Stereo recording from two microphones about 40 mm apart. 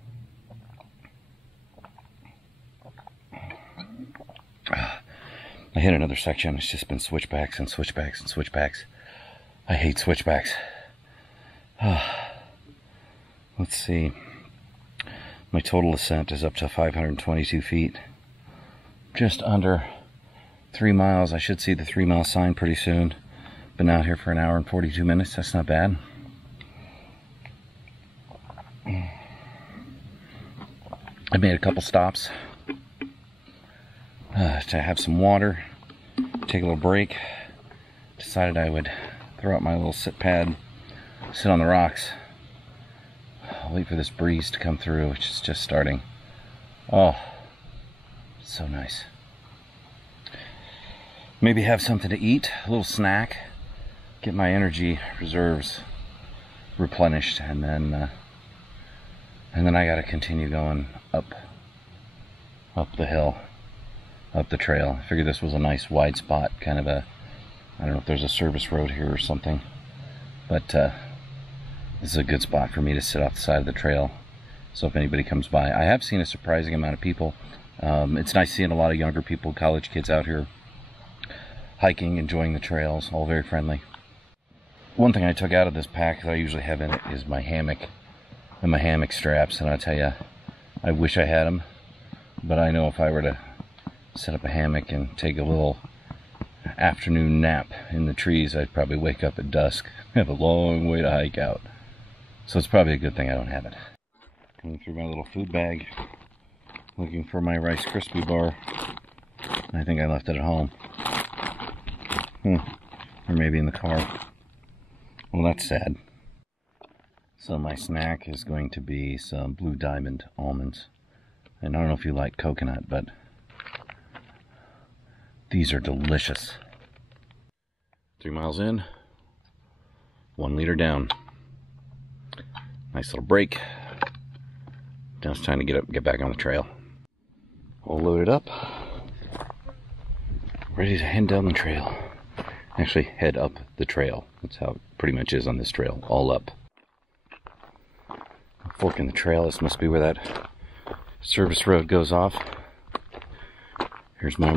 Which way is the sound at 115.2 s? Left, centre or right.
Centre.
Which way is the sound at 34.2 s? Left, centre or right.
Centre.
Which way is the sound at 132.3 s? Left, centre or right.
Centre.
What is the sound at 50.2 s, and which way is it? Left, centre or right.
Speech, centre.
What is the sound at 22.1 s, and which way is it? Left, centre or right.
Speech, centre.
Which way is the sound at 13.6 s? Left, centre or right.
Centre.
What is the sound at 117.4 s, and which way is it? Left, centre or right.
Speech, centre.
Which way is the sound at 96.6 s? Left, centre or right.
Centre.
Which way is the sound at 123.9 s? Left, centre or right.
Centre.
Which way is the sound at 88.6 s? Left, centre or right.
Centre.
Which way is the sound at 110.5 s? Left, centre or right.
Left.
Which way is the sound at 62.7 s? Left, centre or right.
Centre.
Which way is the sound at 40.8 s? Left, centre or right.
Centre.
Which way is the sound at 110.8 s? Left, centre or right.
Left.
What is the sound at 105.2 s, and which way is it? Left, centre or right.
Speech, left.